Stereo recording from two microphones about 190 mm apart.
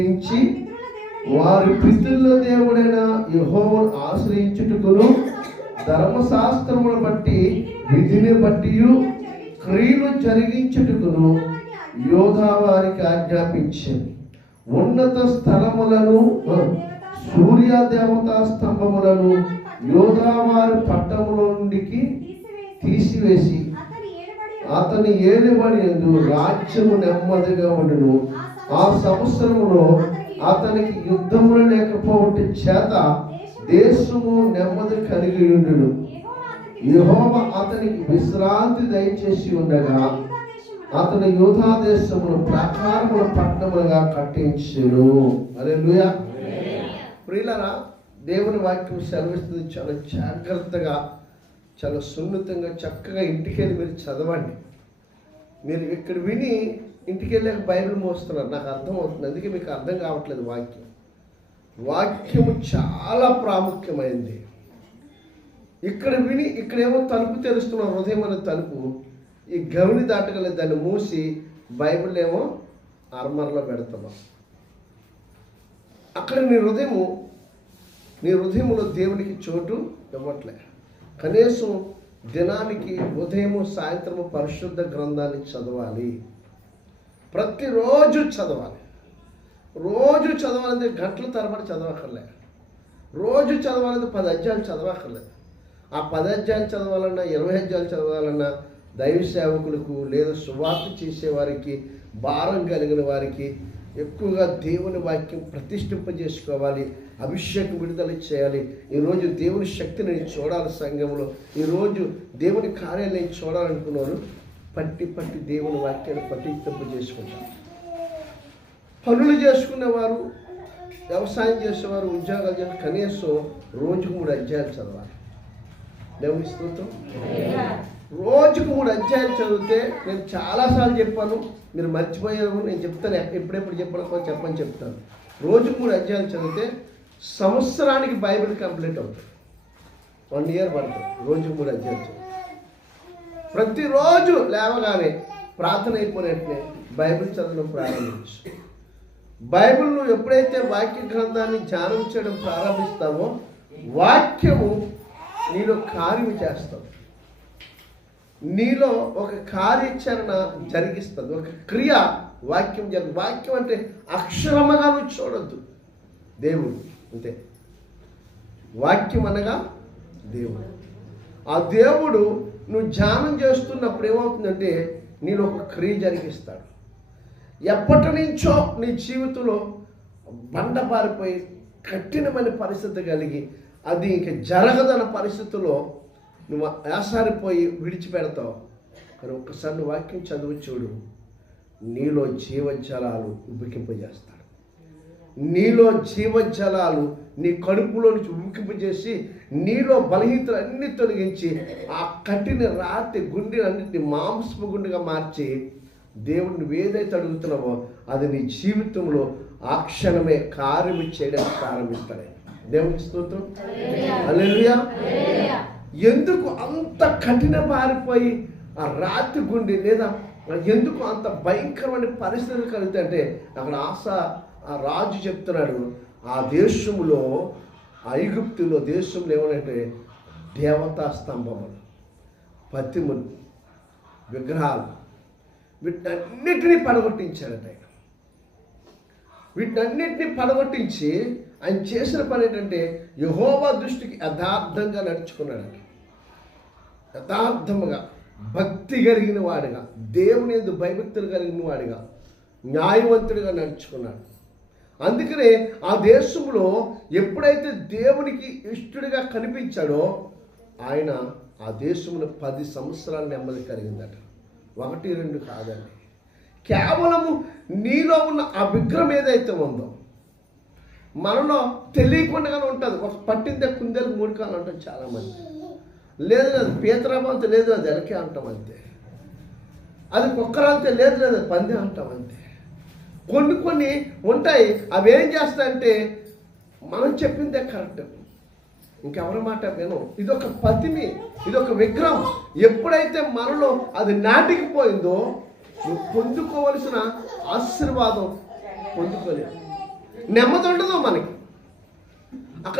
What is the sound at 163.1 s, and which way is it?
Speech, 10° right (ahead or behind).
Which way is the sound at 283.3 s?
5° right (ahead or behind).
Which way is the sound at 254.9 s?
5° right (ahead or behind).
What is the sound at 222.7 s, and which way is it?
A man's voice, 5° right (ahead or behind).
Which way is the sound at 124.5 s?
5° right (ahead or behind).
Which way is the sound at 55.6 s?
10° right (ahead or behind).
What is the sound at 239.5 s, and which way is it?
Speech, 5° right (ahead or behind).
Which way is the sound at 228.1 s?
Centre (ahead or behind).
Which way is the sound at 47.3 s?
10° right (ahead or behind).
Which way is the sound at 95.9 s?
Centre (ahead or behind).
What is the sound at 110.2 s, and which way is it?
A man's voice, centre (ahead or behind).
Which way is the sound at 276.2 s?
Centre (ahead or behind).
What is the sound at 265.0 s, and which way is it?
A man's voice, 10° right (ahead or behind).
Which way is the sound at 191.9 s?
10° right (ahead or behind).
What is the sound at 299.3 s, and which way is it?
A woman's voice, 5° right (ahead or behind).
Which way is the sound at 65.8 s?
10° right (ahead or behind).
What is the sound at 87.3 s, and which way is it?
Speech, centre (ahead or behind).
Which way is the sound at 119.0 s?
Centre (ahead or behind).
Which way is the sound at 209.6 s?
5° right (ahead or behind).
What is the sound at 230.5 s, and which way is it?
A man's voice, 5° right (ahead or behind).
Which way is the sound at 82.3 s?
Centre (ahead or behind).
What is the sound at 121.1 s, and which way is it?
A man's voice, centre (ahead or behind).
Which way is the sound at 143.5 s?
Centre (ahead or behind).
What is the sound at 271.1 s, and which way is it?
A man's voice, 10° right (ahead or behind).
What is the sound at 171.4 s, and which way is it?
Speech, centre (ahead or behind).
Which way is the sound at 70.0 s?
5° right (ahead or behind).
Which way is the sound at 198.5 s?
5° right (ahead or behind).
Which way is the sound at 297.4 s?
5° right (ahead or behind).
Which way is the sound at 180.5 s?
10° right (ahead or behind).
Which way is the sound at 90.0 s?
Centre (ahead or behind).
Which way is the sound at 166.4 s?
Centre (ahead or behind).